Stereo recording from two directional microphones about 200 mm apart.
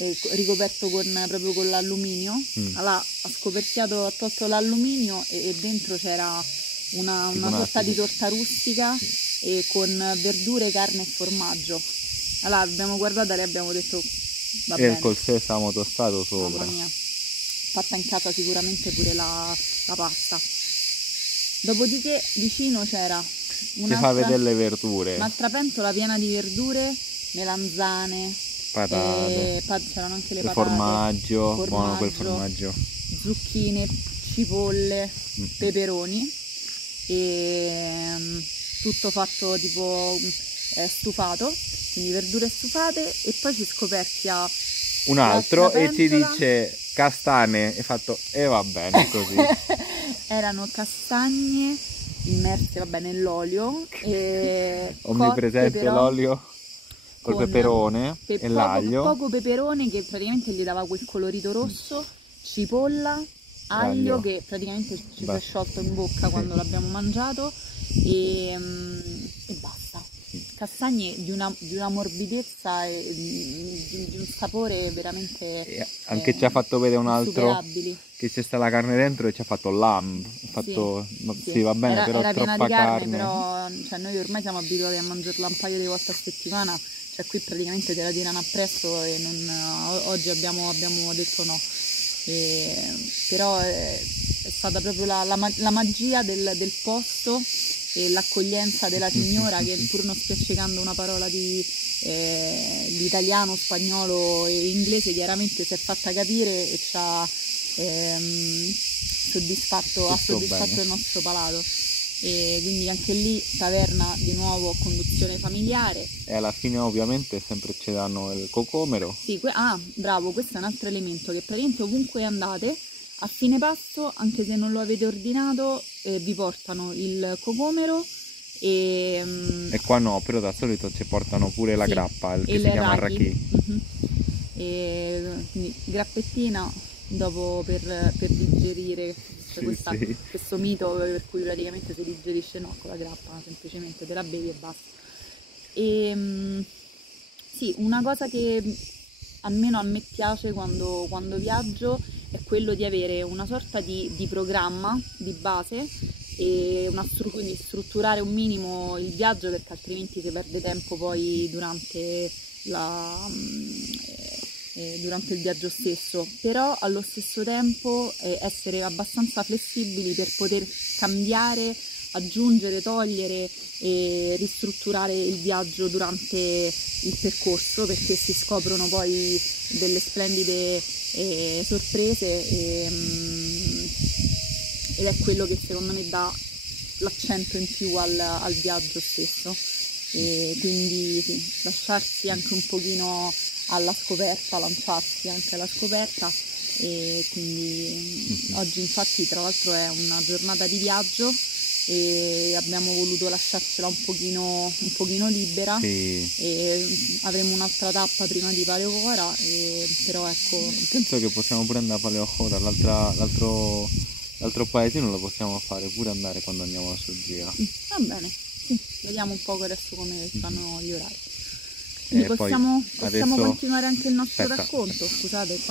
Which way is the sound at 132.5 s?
20° right (ahead or behind).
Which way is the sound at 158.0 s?
25° right (ahead or behind).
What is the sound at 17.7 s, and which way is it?
Cricket, 20° right (ahead or behind).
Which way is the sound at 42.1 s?
20° right (ahead or behind).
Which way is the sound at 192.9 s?
15° right (ahead or behind).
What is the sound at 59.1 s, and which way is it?
Speech, 25° right (ahead or behind).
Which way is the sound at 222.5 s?
20° right (ahead or behind).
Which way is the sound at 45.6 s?
15° right (ahead or behind).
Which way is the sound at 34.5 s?
15° right (ahead or behind).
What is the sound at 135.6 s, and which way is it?
Speech, 25° right (ahead or behind).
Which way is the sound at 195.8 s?
35° right (ahead or behind).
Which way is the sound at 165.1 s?
20° right (ahead or behind).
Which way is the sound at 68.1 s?
25° right (ahead or behind).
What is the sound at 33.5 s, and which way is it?
Speech, 20° right (ahead or behind).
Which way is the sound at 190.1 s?
15° right (ahead or behind).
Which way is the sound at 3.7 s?
20° right (ahead or behind).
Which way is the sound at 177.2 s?
15° right (ahead or behind).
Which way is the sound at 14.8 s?
Centre (ahead or behind).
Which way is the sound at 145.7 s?
25° right (ahead or behind).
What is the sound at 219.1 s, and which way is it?
Speech, 20° right (ahead or behind).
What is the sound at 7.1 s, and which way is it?
Cricket, 30° right (ahead or behind).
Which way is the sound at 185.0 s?
20° right (ahead or behind).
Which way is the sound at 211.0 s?
5° left (ahead or behind).